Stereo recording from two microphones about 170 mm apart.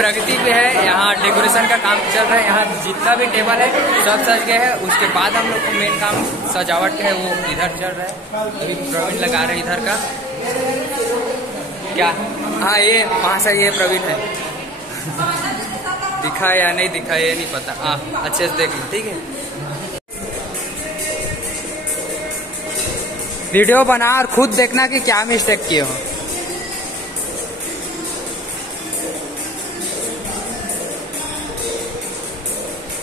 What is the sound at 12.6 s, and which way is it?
Speech, 20° left (ahead or behind).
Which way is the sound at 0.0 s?
10° left (ahead or behind).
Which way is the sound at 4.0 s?
10° right (ahead or behind).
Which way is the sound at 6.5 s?
Centre (ahead or behind).